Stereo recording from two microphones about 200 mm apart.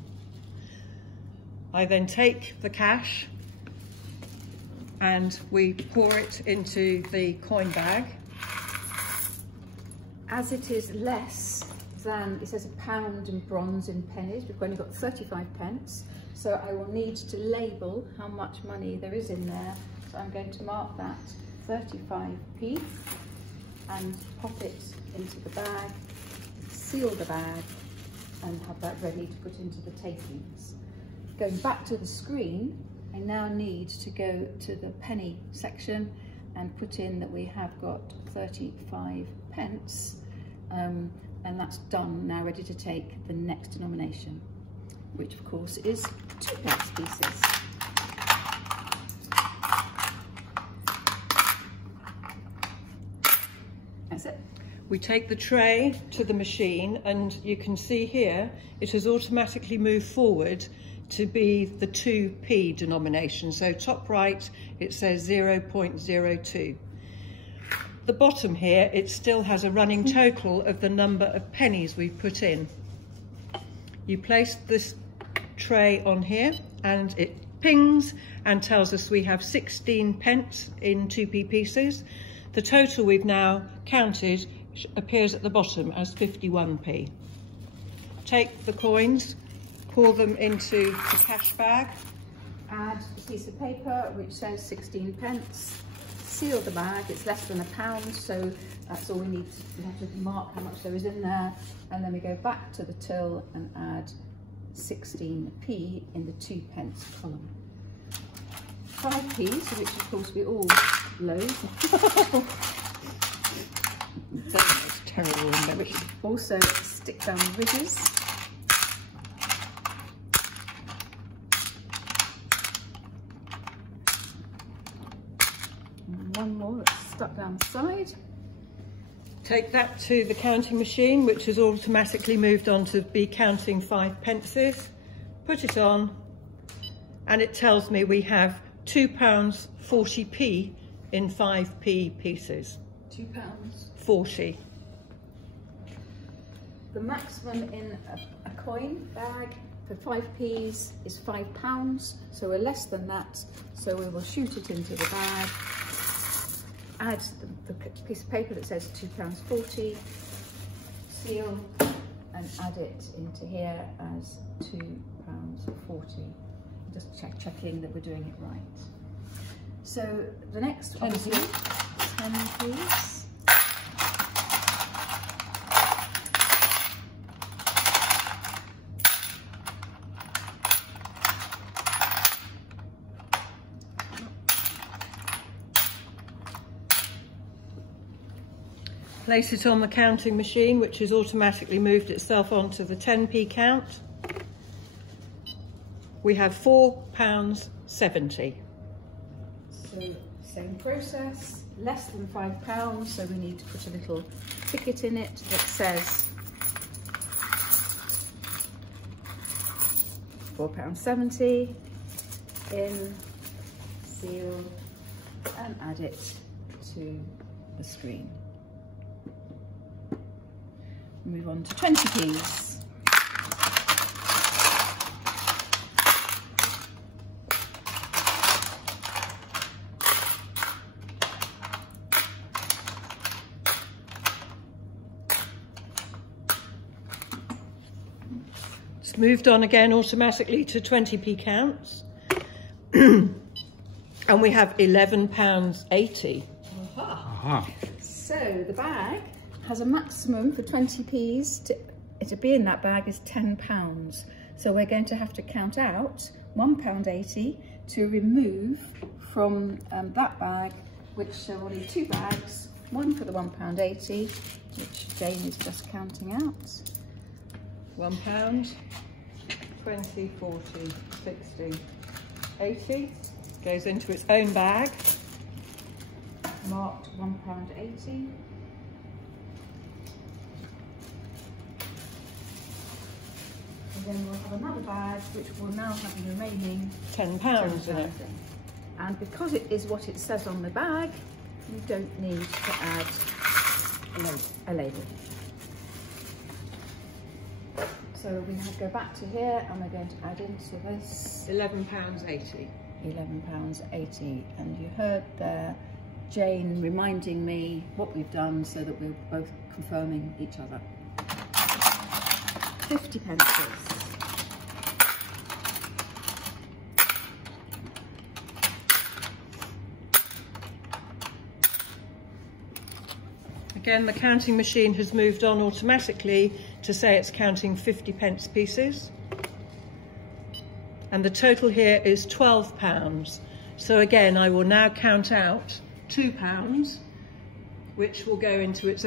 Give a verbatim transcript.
I then take the cash and we pour it into the coin bag. As it is less than, it says a pound in bronze in pennies, we've only got thirty-five pence, so I will need to label how much money there is in there. So I'm going to mark that thirty-five p and pop it into the bag, seal the bag and have that ready to put into the takings. Going back to the screen, I now need to go to the penny section and put in that we have got thirty-five pence, um, and that's done, now ready to take the next denomination, which of course is two pence pieces. That's it. We take the tray to the machine and you can see here it has automatically moved forward to be the two p denomination. So top right it says zero point zero two. The bottom here it still has a running total of the number of pennies we've put in. You place this tray on here and it pings and tells us we have sixteen pence in two p pieces. The total we've now counted appears at the bottom as fifty-one p. Take the coins, pour them into the cash bag, add a piece of paper which says sixteen pence, seal the bag, it's less than a pound, so that's all we need to, we have to mark how much there is in there, and then we go back to the till and add sixteen p in the two pence column. five p, so which of course we all load. That's terrible, isn't it? Which also stick down the ridges. And one more that's stuck down the side. Take that to the counting machine, which has automatically moved on to be counting five pences. Put it on, and it tells me we have two pounds forty p in five p pieces. Two pounds forty. The maximum in a, a coin bag for five p's is five pounds, so we're less than that. So we will shoot it into the bag. Add the, the piece of paper that says two pounds forty. Seal and add it into here as two pounds forty. Just check checking that we're doing it right. So the next obviously ten p's. Place it on the counting machine, which has automatically moved itself onto the ten p count. We have four pounds seventy. So same process, less than five pounds, so we need to put a little ticket in it that says four pounds seventy, in, seal, and add it to the screen. Move on to twenty p's. It's moved on again automatically to twenty p counts. And we have eleven pounds eighty. Aha. Aha. So the bag has a maximum for twenty p's. To, to be in that bag is ten pounds. So we're going to have to count out one pound eighty to remove from um, that bag, which uh, we'll need two bags, one for the one pound eighty, which Jane is just counting out. One pound, twenty, forty, sixty, eighty, goes into its own bag, marked one pound eighty. And then we'll have another bag which will now have the remaining ten pounds in it. And because it is what it says on the bag, you don't need to add a label. So we have to go back to here and we're going to add into this eleven pounds eighty. eleven pounds eighty. And you heard there Jane reminding me what we've done so that we're both confirming each other. fifty pences. Again, the counting machine has moved on automatically to say it's counting fifty pence pieces. And the total here is twelve pounds. So again, I will now count out two pounds, which will go into its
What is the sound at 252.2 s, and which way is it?
A woman's voice, 35° right (ahead or behind).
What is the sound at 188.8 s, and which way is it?
Speech, 50° left (ahead or behind).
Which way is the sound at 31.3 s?
20° right (ahead or behind).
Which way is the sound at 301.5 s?
45° left (ahead or behind).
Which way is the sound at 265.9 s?
15° right (ahead or behind).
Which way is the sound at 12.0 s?
15° right (ahead or behind).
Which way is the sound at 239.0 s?
45° left (ahead or behind).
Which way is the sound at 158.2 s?
10° right (ahead or behind).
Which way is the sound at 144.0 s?
35° left (ahead or behind).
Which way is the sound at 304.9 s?
35° right (ahead or behind).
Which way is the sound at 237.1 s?
15° left (ahead or behind).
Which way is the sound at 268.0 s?
50° left (ahead or behind).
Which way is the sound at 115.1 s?
45° left (ahead or behind).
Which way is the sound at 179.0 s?
5° right (ahead or behind).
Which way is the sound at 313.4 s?
Centre (ahead or behind).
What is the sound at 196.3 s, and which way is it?
Speech, 40° left (ahead or behind).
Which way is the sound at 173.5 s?
Centre (ahead or behind).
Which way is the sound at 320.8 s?
Centre (ahead or behind).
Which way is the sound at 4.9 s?
45° left (ahead or behind).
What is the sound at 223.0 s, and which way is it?
Crushing, centre (ahead or behind).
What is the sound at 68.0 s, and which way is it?
A woman's voice, 35° left (ahead or behind).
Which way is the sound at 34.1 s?
40° right (ahead or behind).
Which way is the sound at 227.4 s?
Centre (ahead or behind).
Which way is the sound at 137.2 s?
40° left (ahead or behind).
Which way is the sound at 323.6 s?
55° left (ahead or behind).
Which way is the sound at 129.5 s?
50° left (ahead or behind).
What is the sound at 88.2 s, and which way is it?
A woman's voice, 35° left (ahead or behind).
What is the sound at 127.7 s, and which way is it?
Speech, 15° right (ahead or behind).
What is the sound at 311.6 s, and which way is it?
Typewriter, 15° right (ahead or behind).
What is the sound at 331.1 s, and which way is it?
Speech, 40° left (ahead or behind).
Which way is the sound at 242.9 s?
40° left (ahead or behind).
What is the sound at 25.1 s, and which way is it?
Speech, centre (ahead or behind).